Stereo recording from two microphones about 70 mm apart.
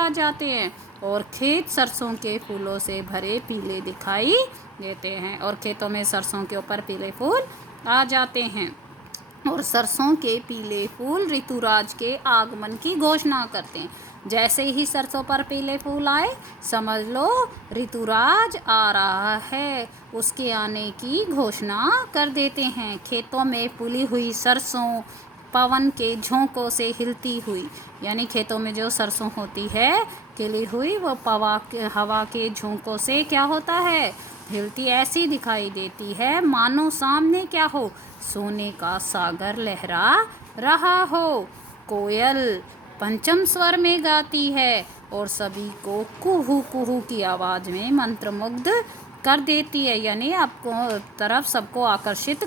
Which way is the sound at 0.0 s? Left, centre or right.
Right.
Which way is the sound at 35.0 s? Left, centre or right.
Right.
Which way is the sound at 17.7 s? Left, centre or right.
Right.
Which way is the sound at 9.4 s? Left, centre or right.
Right.